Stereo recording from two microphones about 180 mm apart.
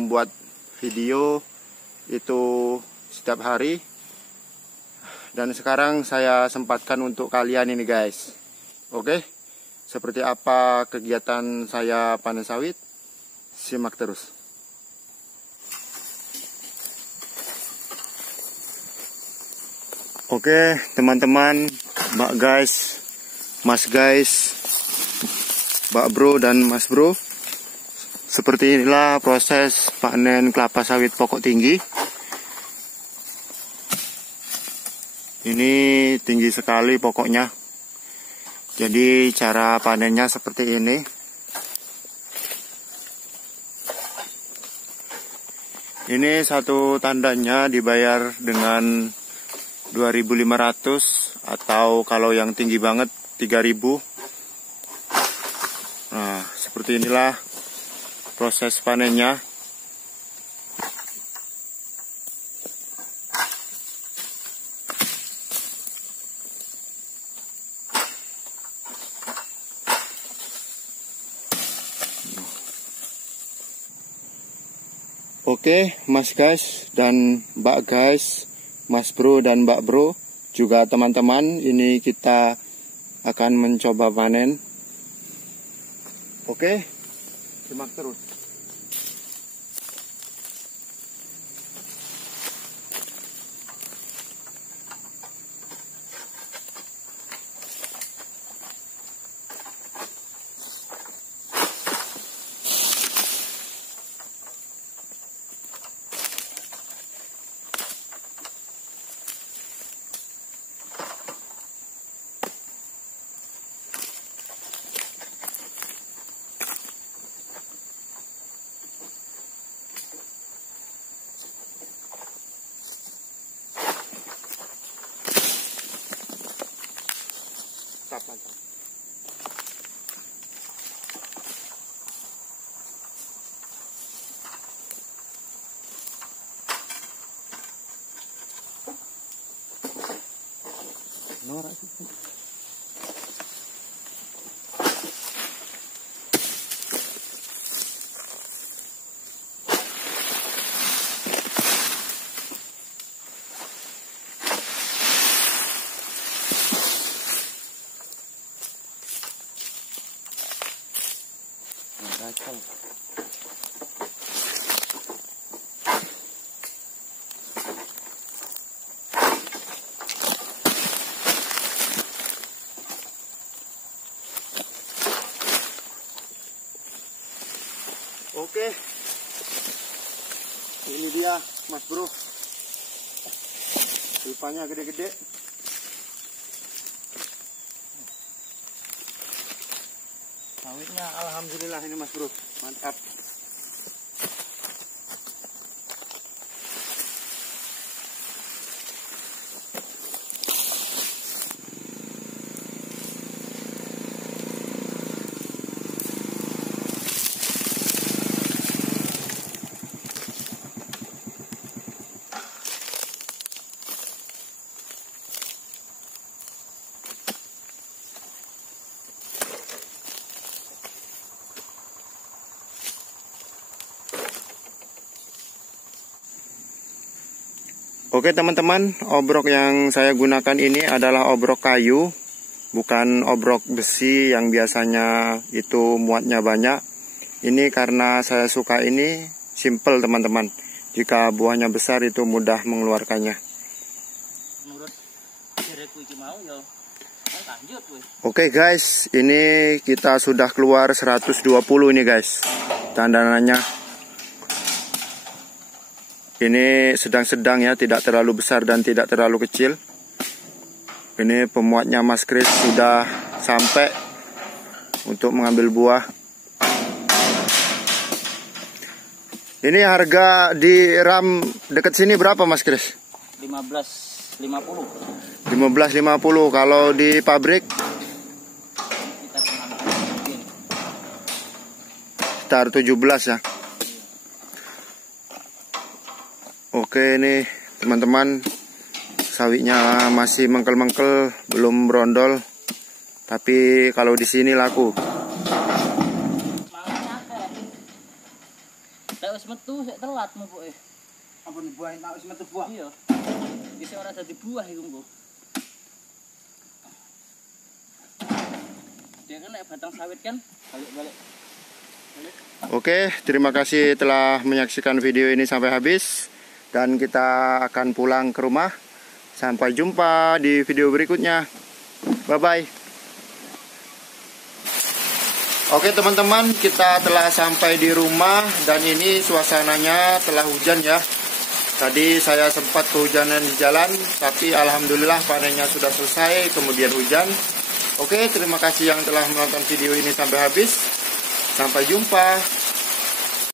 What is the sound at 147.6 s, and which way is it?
Walk, 15° right (ahead or behind).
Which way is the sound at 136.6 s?
Centre (ahead or behind).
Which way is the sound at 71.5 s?
Centre (ahead or behind).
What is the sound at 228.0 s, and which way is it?
Speech, 10° right (ahead or behind).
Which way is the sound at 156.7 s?
20° left (ahead or behind).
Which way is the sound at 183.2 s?
40° right (ahead or behind).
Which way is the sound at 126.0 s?
20° right (ahead or behind).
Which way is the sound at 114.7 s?
Centre (ahead or behind).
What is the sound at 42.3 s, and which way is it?
Cricket, 5° left (ahead or behind).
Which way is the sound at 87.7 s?
Centre (ahead or behind).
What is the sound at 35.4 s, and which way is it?
Speech, centre (ahead or behind).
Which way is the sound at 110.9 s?
Centre (ahead or behind).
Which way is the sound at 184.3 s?
15° right (ahead or behind).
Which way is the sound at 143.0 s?
Centre (ahead or behind).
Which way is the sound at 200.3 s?
35° right (ahead or behind).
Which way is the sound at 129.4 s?
Centre (ahead or behind).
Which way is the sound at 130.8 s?
5° right (ahead or behind).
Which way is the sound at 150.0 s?
10° left (ahead or behind).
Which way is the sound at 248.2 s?
15° right (ahead or behind).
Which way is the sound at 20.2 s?
15° right (ahead or behind).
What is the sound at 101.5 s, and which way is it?
Insect, 10° left (ahead or behind).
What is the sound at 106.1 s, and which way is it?
Bird flight, centre (ahead or behind).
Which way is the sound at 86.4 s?
45° right (ahead or behind).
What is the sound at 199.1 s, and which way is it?
Walk, 10° right (ahead or behind).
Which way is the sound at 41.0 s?
10° left (ahead or behind).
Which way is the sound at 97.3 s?
Centre (ahead or behind).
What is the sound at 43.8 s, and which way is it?
Cricket, centre (ahead or behind).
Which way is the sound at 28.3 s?
15° right (ahead or behind).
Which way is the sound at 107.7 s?
Centre (ahead or behind).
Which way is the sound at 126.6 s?
5° left (ahead or behind).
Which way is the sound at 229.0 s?
15° right (ahead or behind).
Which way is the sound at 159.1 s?
Centre (ahead or behind).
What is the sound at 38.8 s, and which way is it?
Speech, 5° right (ahead or behind).